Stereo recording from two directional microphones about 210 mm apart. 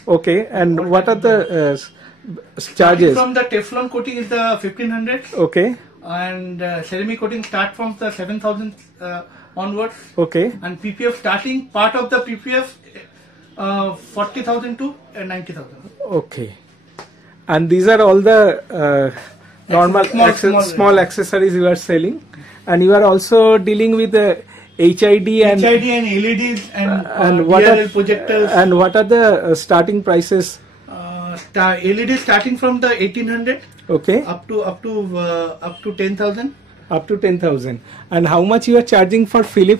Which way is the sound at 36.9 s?
35° right (ahead or behind).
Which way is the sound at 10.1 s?
15° right (ahead or behind).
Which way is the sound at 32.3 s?
55° right (ahead or behind).